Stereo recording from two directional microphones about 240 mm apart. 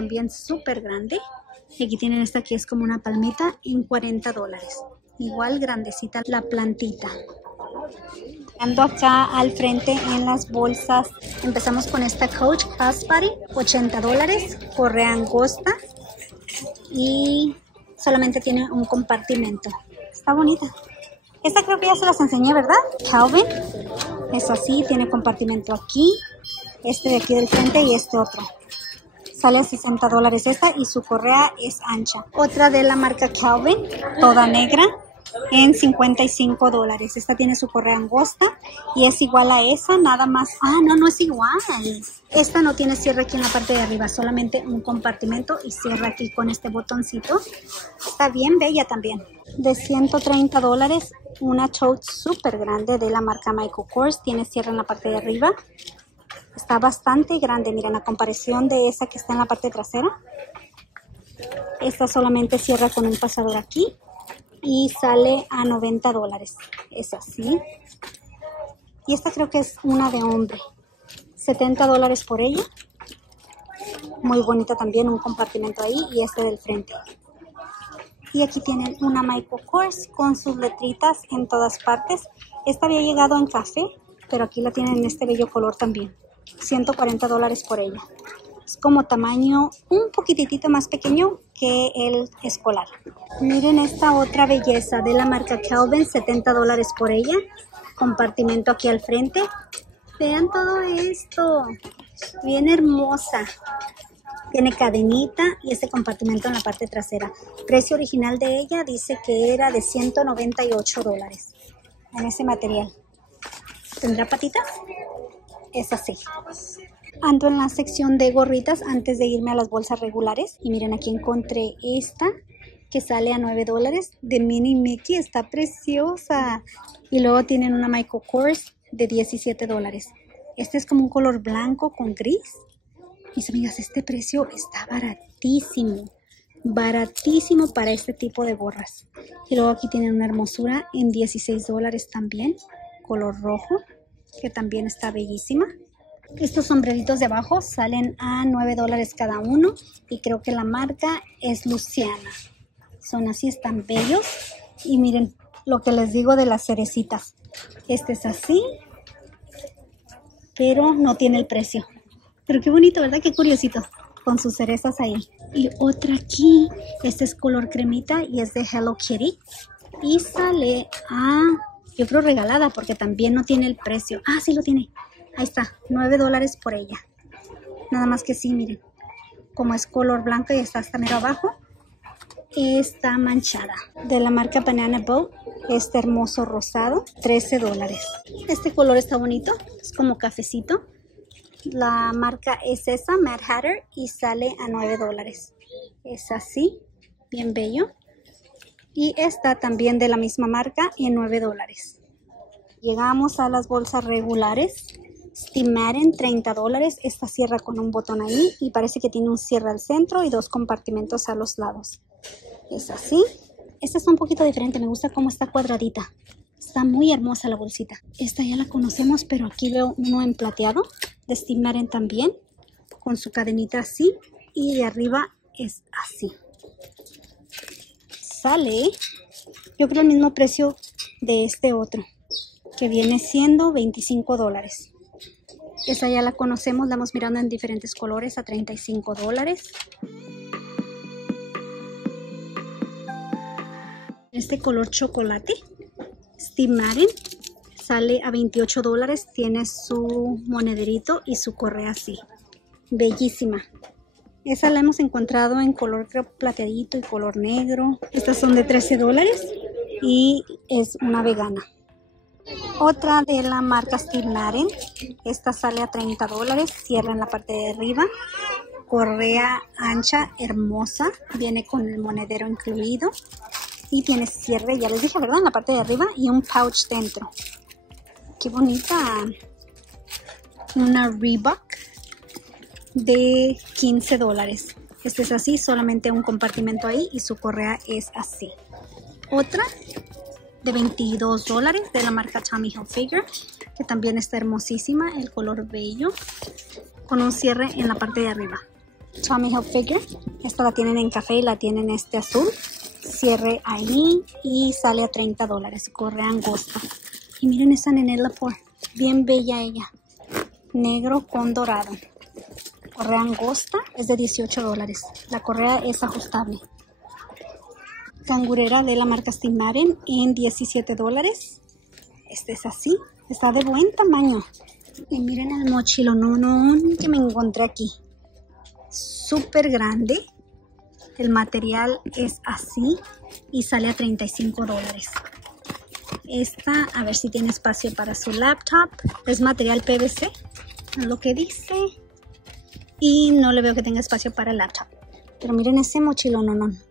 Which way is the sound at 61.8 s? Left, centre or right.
Left.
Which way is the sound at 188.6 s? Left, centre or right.
Centre.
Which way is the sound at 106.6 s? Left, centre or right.
Centre.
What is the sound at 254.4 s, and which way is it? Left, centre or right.
A woman's voice, centre.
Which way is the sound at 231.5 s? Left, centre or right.
Centre.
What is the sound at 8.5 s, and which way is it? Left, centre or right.
Speech, centre.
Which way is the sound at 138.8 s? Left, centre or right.
Centre.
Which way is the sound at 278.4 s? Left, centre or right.
Centre.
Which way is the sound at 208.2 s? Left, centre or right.
Left.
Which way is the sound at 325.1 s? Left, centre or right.
Centre.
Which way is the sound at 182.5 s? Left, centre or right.
Centre.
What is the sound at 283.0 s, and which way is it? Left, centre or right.
Speech, right.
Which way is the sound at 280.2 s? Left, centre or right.
Centre.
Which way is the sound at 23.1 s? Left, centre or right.
Centre.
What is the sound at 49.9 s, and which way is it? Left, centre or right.
Speech, centre.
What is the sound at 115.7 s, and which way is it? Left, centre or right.
A woman's voice, centre.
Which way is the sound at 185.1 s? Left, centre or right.
Left.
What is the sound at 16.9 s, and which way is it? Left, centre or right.
A woman's voice, centre.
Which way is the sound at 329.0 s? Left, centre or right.
Centre.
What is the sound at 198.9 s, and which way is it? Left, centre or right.
A woman's voice, centre.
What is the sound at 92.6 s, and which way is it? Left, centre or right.
A child's voice, centre.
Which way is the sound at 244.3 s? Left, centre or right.
Left.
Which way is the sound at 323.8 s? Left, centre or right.
Right.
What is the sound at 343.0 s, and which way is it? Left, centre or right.
Speech, right.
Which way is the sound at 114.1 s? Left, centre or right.
Left.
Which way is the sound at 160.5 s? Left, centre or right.
Left.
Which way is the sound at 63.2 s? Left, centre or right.
Left.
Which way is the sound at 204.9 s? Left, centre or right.
Centre.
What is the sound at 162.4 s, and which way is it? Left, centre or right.
Speech, left.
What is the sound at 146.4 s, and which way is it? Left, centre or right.
A woman's voice, left.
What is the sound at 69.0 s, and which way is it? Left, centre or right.
Speech, centre.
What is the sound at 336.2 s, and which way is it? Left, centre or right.
Speech, right.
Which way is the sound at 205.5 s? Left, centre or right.
Centre.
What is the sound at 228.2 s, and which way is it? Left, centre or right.
A woman's voice, left.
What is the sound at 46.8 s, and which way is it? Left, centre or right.
A woman's voice, centre.